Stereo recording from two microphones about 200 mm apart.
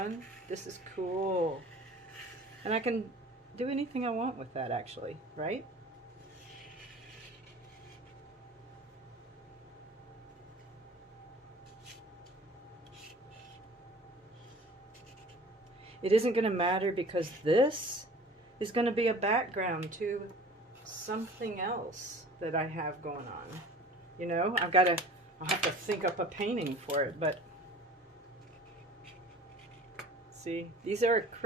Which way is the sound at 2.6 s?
30° right (ahead or behind).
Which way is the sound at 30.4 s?
35° right (ahead or behind).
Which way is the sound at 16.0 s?
30° right (ahead or behind).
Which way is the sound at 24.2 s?
35° right (ahead or behind).